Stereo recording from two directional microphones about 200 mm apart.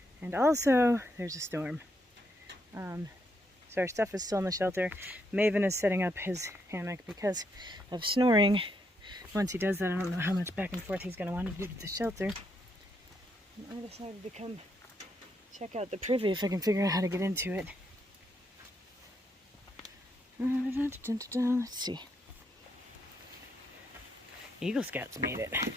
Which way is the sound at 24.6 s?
5° right (ahead or behind).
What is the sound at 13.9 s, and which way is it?
Speech, 30° right (ahead or behind).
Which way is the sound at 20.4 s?
10° right (ahead or behind).